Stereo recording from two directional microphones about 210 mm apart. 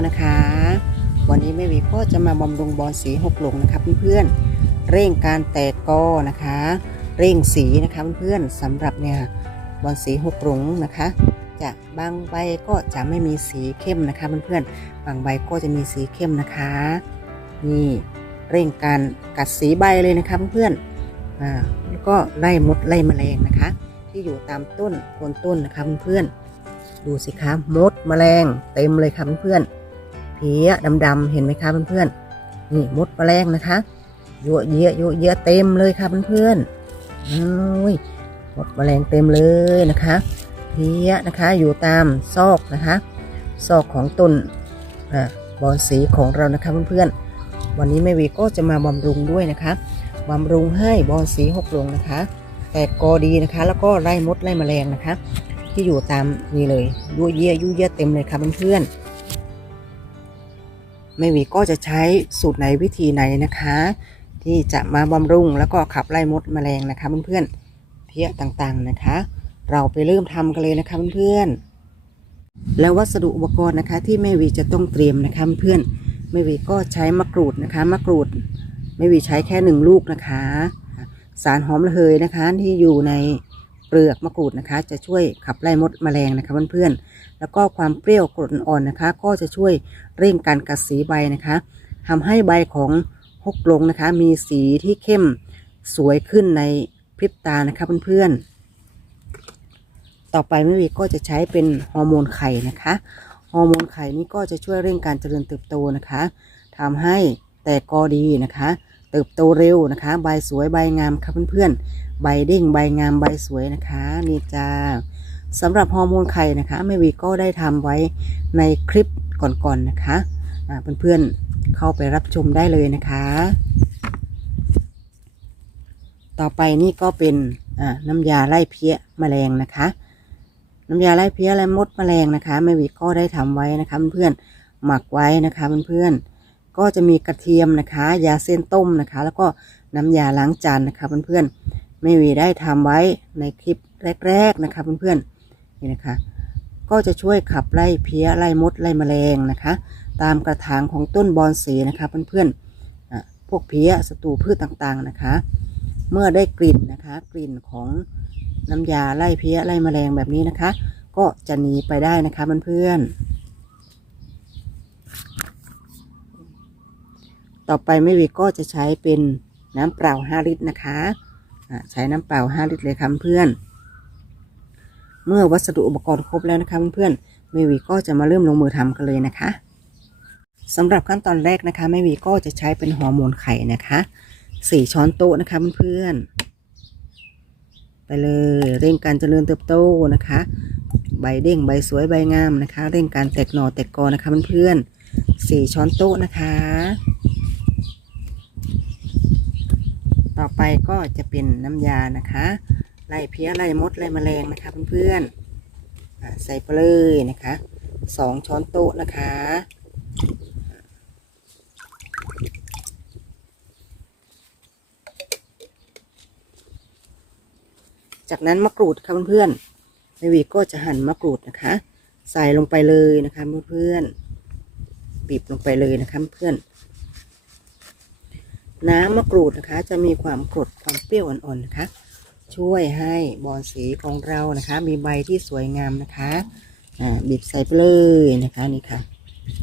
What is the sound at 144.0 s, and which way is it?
Speech, 15° right (ahead or behind).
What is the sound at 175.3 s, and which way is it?
Speech, 15° right (ahead or behind).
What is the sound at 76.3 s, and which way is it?
Speech, 20° right (ahead or behind).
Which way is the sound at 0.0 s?
5° right (ahead or behind).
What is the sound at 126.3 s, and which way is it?
Speech, 25° right (ahead or behind).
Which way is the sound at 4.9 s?
Centre (ahead or behind).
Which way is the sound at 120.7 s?
10° right (ahead or behind).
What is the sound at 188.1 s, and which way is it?
Speech, 40° right (ahead or behind).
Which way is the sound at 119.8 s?
10° right (ahead or behind).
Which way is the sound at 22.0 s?
5° right (ahead or behind).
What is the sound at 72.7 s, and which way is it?
Speech, 20° right (ahead or behind).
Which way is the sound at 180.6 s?
30° right (ahead or behind).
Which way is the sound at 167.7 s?
15° right (ahead or behind).